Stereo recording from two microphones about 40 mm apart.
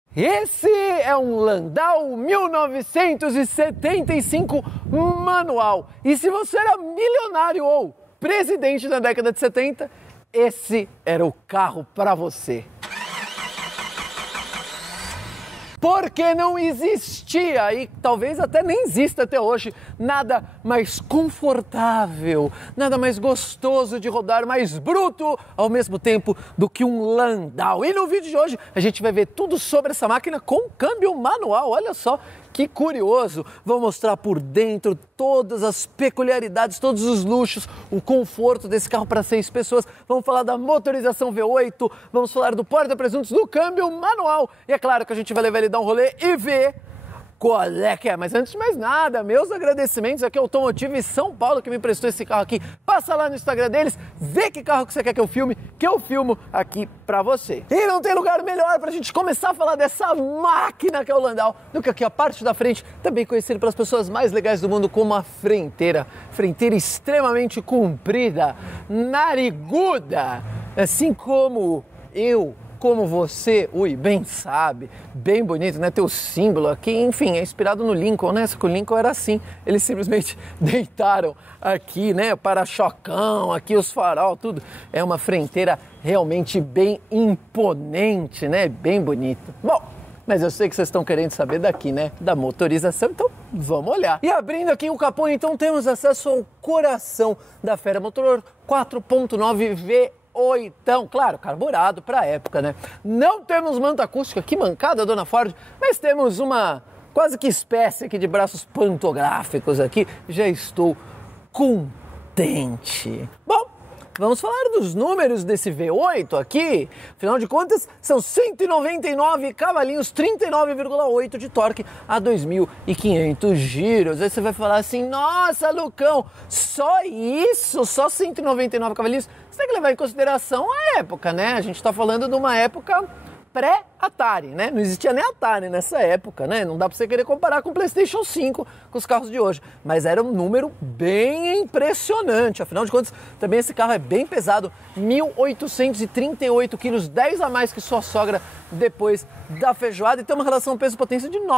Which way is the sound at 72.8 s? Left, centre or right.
Left.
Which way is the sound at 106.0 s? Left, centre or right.
Centre.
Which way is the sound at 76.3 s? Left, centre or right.
Right.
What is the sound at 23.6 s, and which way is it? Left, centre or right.
Speech, right.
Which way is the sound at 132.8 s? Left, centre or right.
Right.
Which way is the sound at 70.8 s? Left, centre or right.
Left.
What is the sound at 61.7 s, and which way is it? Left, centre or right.
Speech, centre.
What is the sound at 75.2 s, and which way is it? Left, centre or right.
Speech, right.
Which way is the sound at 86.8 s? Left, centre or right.
Right.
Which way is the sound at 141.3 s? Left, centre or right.
Left.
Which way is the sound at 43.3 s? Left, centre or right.
Centre.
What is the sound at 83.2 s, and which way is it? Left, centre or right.
Speech, left.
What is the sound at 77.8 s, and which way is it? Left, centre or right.
Speech, right.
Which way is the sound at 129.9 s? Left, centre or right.
Centre.